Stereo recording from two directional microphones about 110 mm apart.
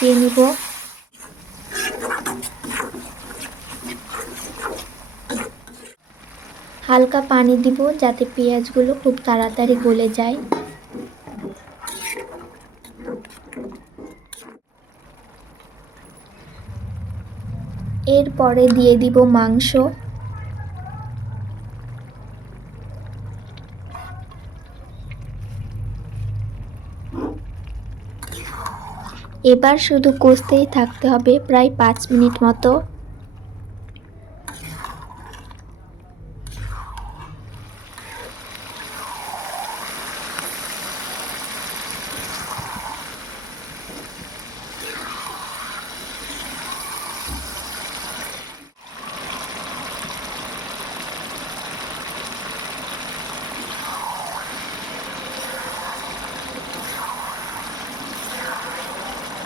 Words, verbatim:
দিয়ে নিব। হালকা পানি দিব যাতে পেঁয়াজগুলো খুব তাড়াতাড়ি গলে যায়। এরপরে দিয়ে দিব মাংস। এবার শুধু কষতেই থাকতে হবে প্রায় পাঁচ মিনিট মতো।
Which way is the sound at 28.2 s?
40° right (ahead or behind).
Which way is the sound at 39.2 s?
25° right (ahead or behind).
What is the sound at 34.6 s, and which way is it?
Stir, 30° right (ahead or behind).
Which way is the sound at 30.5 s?
90° right.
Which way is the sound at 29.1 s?
90° right.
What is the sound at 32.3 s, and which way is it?
Speech, 60° right (ahead or behind).